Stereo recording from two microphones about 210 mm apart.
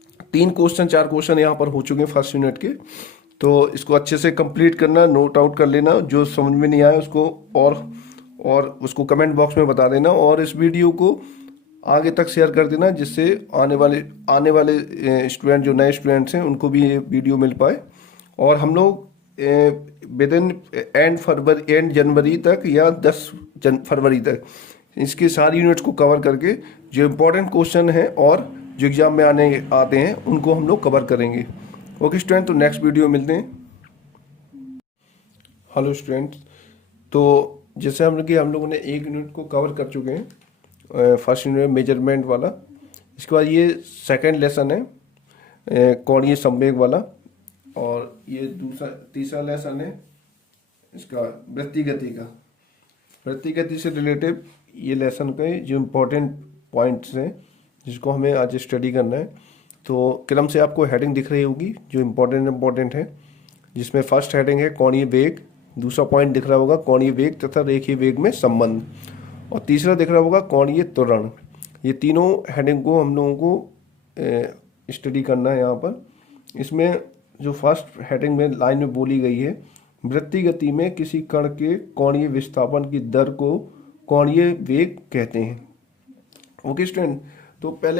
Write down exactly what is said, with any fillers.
तीन क्वेश्चन चार क्वेश्चन यहाँ पर हो चुके हैं फर्स्ट यूनिट के, तो इसको अच्छे से कंप्लीट करना, नोट आउट कर लेना। जो समझ में नहीं आया उसको और और उसको कमेंट बॉक्स में बता देना, और इस वीडियो को आगे तक शेयर कर देना, जिससे आने वाले आने वाले स्टूडेंट जो नए स्टूडेंट्स हैं उनको भी ये वीडियो मिल पाए। और हम लोग with in and February and जनवरी तक या दस जन फरवरी तक इसके सारी यूनिट्स को कवर करके जो इम्पोर्टेंट क्वेश्चन हैं और जो एग्ज़ाम में आने आते हैं उनको हम लोग कवर करेंगे। ओके स्टूडेंट, तो नेक्स्ट वीडियो मिलते हैं। हेलो स्टूडेंट्स, तो जैसे हम लोग कि हम लोगों ने एक यूनिट को कवर कर चुके हैं, फर्स्ट यूनिट मेजरमेंट वाला। इसके बाद ये सेकंड लेसन है कोणीय संवेग वाला, और ये दूसरा तीसरा लेसन है इसका वृत्तीय गति का। वृत्तीय गति से रिलेटेड ये लेसन के जो इम्पोर्टेंट पॉइंट्स हैं जिसको हमें आज स्टडी करना है। तो क्रम से आपको हेडिंग दिख रही होगी जो इम्पोर्टेंट इम्पोर्टेंट है, जिसमें फर्स्ट हेडिंग है कोणीय वेग, दूसरा पॉइंट दिख रहा होगा कोणीय वेग तथा रेखीय वेग में संबंध, और तीसरा दिख रहा होगा कोणीय त्वरण। ये तीनों हेडिंग को हम लोगों को स्टडी करना है यहाँ पर। इसमें जो फर्स्ट हेडिंग में लाइन में बोली गई है, वृत्तीय गति में किसी कण के कोणीय विस्थापन की दर को कोणीय वेग कहते हैं। ओके स्टूडेंट, तो पहले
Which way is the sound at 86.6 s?
40° left (ahead or behind).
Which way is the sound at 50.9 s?
45° left (ahead or behind).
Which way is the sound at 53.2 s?
45° left (ahead or behind).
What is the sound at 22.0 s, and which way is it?
Speech, 50° left (ahead or behind).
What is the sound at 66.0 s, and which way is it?
Speech, 40° left (ahead or behind).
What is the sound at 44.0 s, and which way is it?
Speech, 40° left (ahead or behind).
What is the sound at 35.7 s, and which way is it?
Speech, 35° left (ahead or behind).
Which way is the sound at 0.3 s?
50° left (ahead or behind).